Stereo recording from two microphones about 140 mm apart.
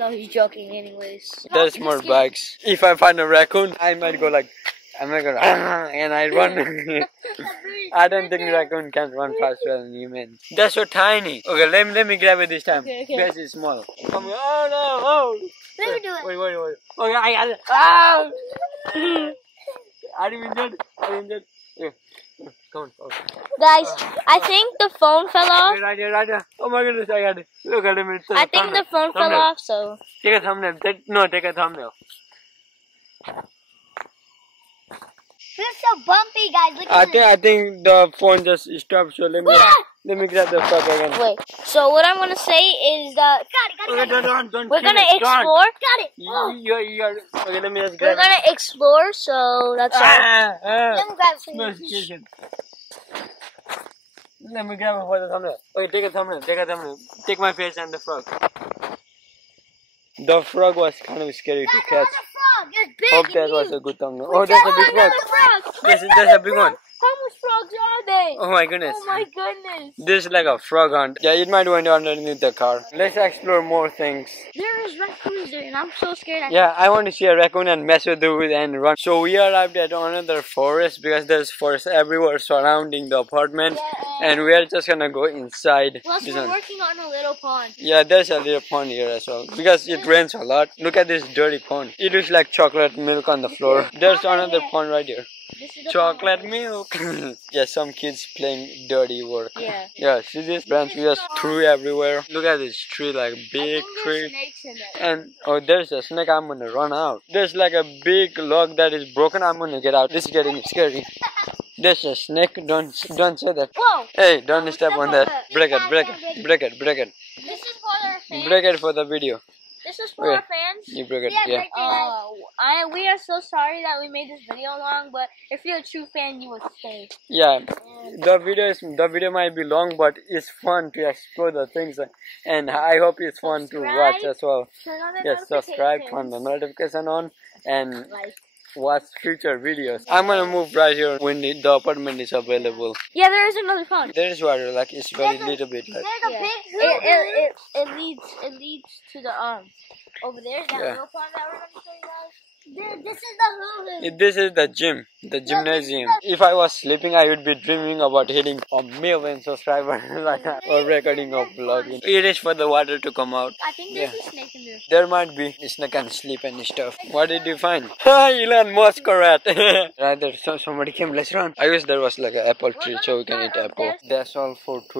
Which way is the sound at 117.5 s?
35° right (ahead or behind).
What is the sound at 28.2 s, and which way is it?
A woman's voice, 5° left (ahead or behind).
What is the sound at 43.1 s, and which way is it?
A woman's voice, 20° left (ahead or behind).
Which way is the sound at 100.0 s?
Centre (ahead or behind).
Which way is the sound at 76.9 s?
10° right (ahead or behind).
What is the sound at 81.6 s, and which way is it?
Speech, 10° left (ahead or behind).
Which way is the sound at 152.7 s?
40° left (ahead or behind).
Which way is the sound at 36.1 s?
65° right (ahead or behind).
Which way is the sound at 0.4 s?
90° right.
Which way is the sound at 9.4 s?
15° right (ahead or behind).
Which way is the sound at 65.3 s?
70° left (ahead or behind).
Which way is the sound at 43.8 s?
15° right (ahead or behind).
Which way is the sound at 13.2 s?
65° right (ahead or behind).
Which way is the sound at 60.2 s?
50° right (ahead or behind).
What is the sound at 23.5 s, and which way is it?
Speech, 5° left (ahead or behind).